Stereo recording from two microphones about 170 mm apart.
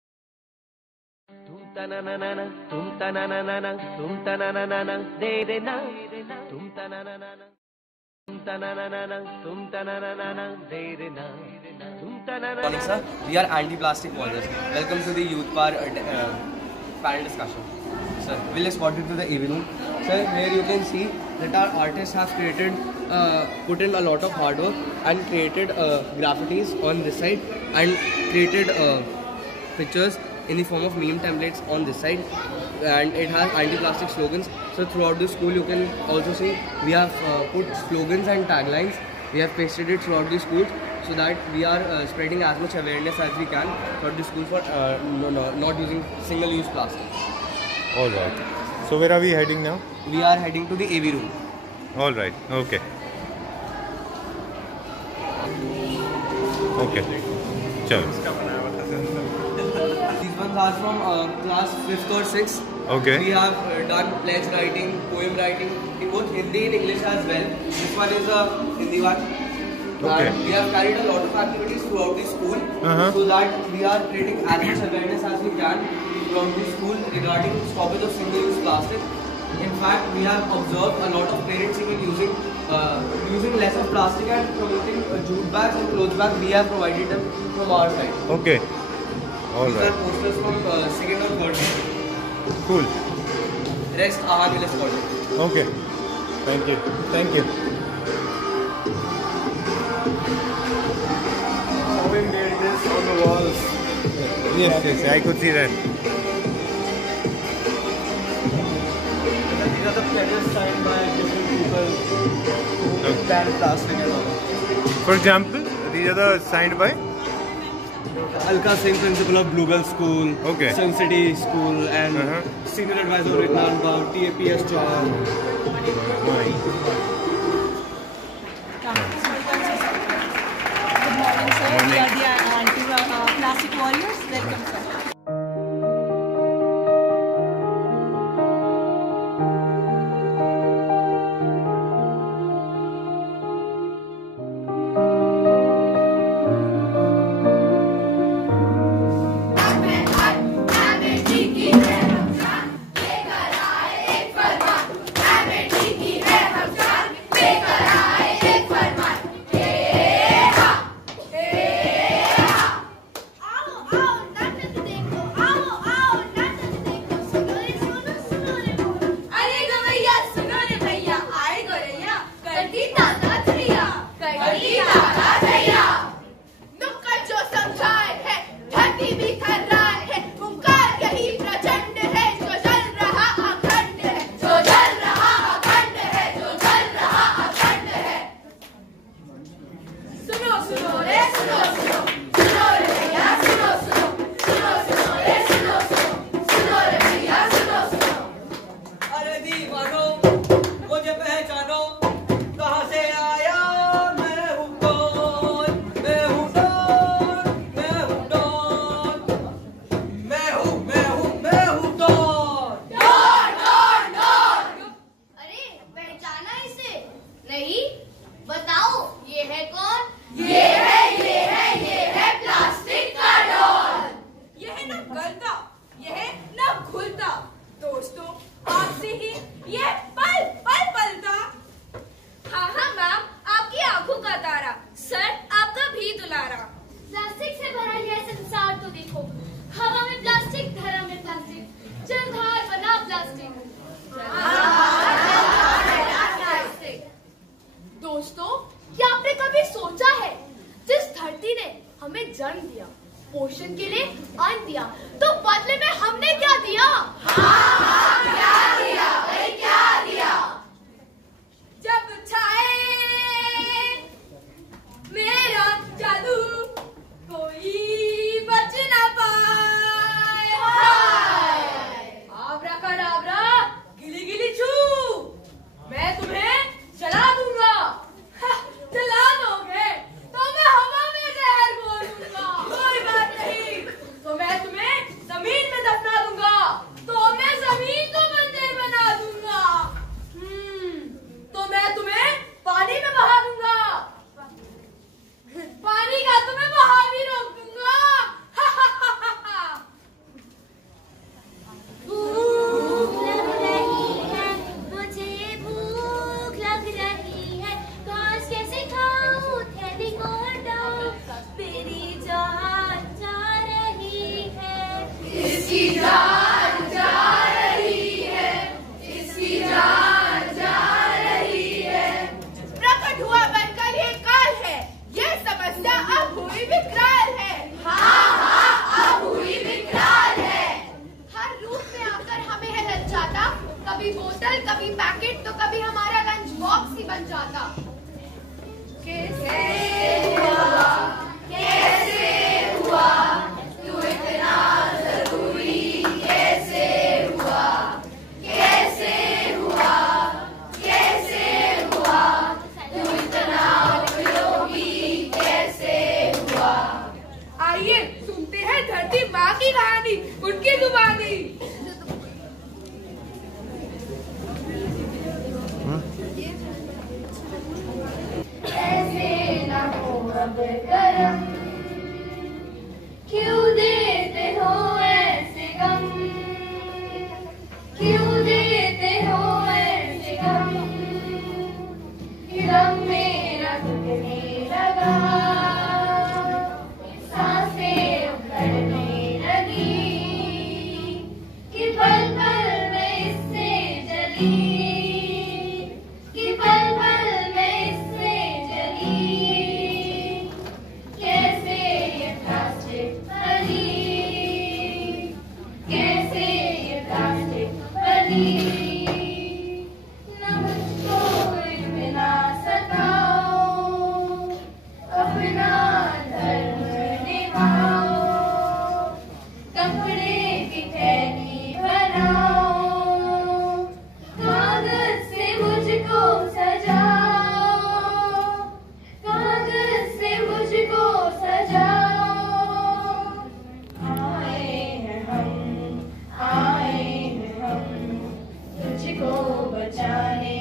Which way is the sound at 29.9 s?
70° left (ahead or behind).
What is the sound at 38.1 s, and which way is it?
A woman's voice, 85° left.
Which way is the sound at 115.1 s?
10° right (ahead or behind).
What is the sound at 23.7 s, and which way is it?
A man's voice, 40° left (ahead or behind).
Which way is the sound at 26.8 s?
55° left (ahead or behind).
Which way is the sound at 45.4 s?
55° left (ahead or behind).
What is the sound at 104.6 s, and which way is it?
Speech, 20° right (ahead or behind).